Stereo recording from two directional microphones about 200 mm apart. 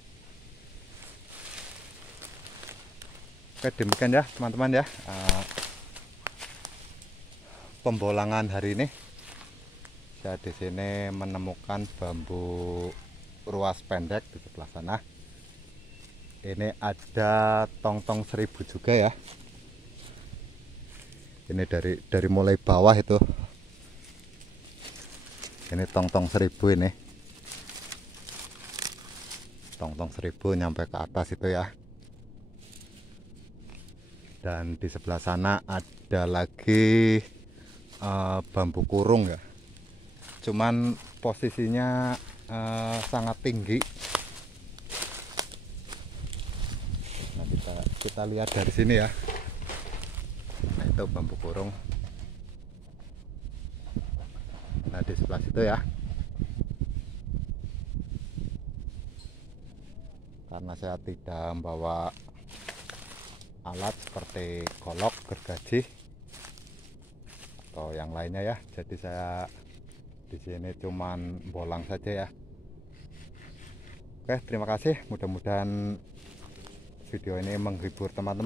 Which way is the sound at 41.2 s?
10° left (ahead or behind).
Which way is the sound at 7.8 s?
Centre (ahead or behind).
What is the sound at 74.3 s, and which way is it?
Speech, 10° left (ahead or behind).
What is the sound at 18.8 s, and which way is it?
Speech, 30° right (ahead or behind).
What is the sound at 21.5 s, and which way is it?
Speech, centre (ahead or behind).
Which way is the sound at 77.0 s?
15° left (ahead or behind).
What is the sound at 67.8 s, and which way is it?
Speech, 10° left (ahead or behind).